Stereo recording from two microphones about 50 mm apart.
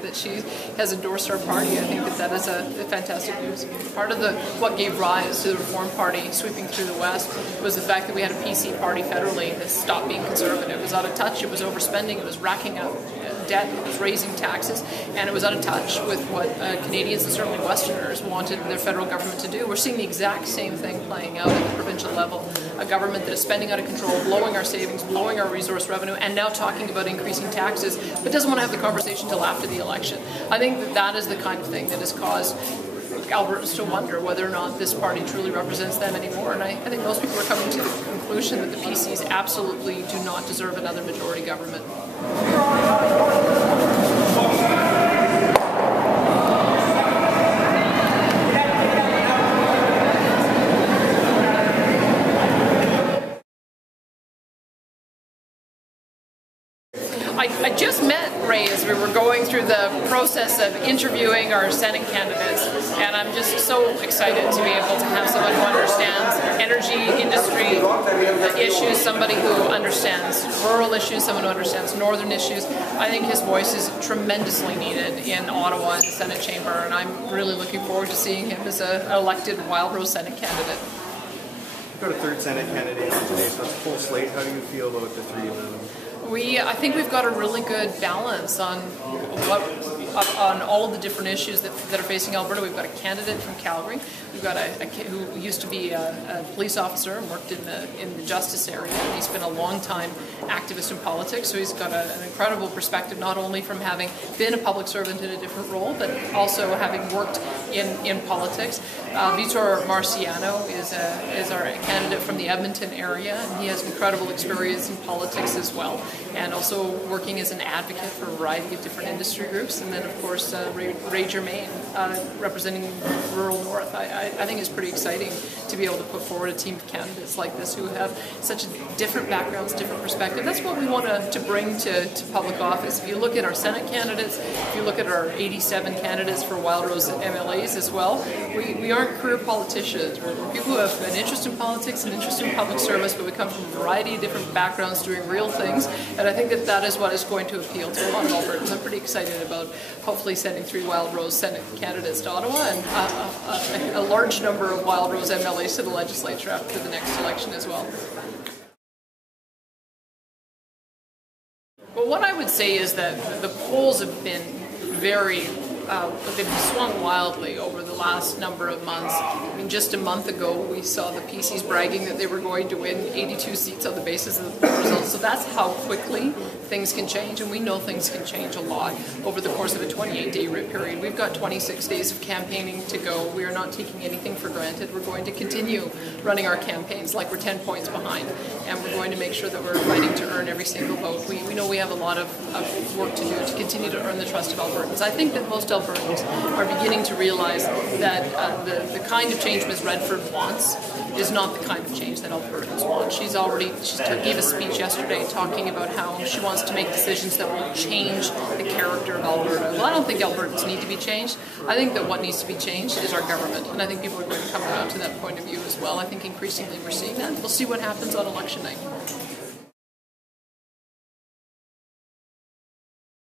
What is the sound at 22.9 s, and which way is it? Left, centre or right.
Speech, centre.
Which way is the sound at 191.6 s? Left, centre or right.
Centre.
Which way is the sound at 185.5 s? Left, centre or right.
Centre.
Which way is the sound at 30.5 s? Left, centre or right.
Centre.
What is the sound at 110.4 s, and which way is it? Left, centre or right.
Speech, centre.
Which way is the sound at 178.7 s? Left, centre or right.
Centre.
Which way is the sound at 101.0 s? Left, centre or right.
Centre.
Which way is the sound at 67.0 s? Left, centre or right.
Centre.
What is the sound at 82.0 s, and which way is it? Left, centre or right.
Speech, right.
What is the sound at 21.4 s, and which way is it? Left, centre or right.
Speech, centre.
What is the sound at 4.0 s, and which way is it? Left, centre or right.
Speech, centre.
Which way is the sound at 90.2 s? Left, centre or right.
Centre.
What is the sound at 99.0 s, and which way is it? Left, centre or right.
Speech, centre.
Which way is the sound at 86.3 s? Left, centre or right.
Centre.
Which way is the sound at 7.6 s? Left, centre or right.
Centre.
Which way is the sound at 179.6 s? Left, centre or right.
Centre.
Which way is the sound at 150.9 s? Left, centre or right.
Centre.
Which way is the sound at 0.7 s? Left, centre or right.
Centre.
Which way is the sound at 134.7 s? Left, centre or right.
Centre.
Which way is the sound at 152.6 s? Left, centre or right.
Centre.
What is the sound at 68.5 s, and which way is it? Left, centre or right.
A woman's voice, centre.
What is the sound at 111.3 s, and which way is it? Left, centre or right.
Speech, centre.